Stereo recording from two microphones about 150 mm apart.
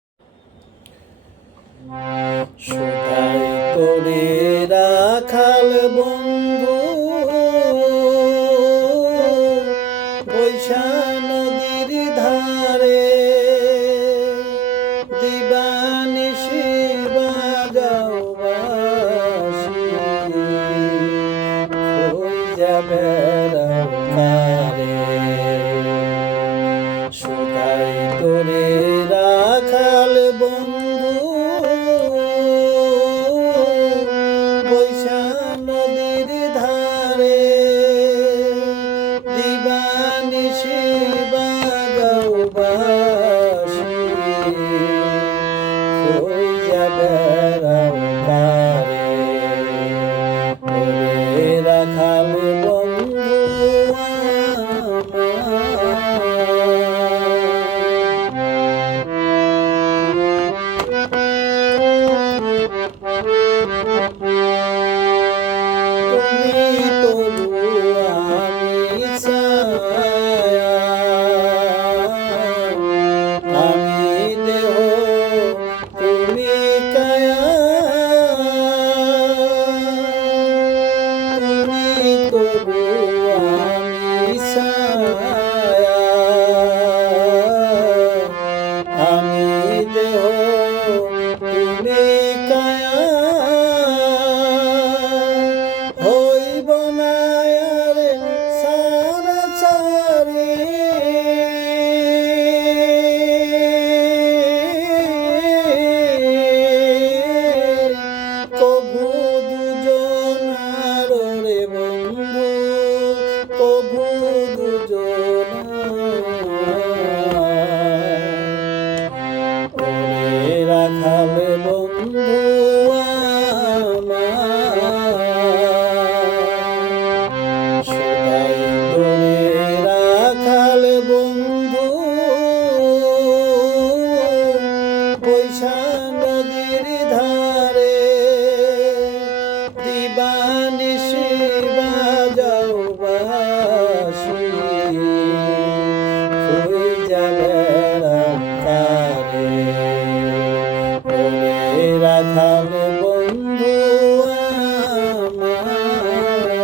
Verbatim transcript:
সদাই করে রাখাল বন্ধু বৈশা নদীর ধারে দিবানিশি বাজাও বাঁশি কই যাবে রাখালে সদাই করে রাখাল বন্ধু বৈশা নদীর ধারে দিবানিশি বাজাও বাঁশি কই যাবে রাখালে ওরে রাখাল বন্ধু তুমি তবু আমি ছায়া আমি দেহ তুমি কায়া তুমি তবু আমি ছায়া আমি দেহ তুমি কায়া রাখাল বন্ধু আমার সদাই করে রাখাল বন্ধু বৈশা নদীর ধারে দিবানিশি বাজাও বাঁশি কই যাবে রাখালে রাখাল বন্ধু।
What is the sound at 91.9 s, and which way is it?
Music, 60° right (ahead or behind).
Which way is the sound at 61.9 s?
45° right (ahead or behind).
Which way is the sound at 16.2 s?
55° right (ahead or behind).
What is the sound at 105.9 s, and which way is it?
Singing, 20° left (ahead or behind).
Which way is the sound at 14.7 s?
50° right (ahead or behind).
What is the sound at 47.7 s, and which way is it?
Music, 30° right (ahead or behind).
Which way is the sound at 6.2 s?
45° right (ahead or behind).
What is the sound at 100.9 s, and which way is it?
Music, 60° right (ahead or behind).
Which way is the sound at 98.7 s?
60° right (ahead or behind).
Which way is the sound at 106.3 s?
15° left (ahead or behind).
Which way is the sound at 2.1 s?
35° right (ahead or behind).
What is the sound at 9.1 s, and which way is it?
Music, 50° right (ahead or behind).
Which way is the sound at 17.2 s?
15° left (ahead or behind).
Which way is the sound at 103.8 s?
15° left (ahead or behind).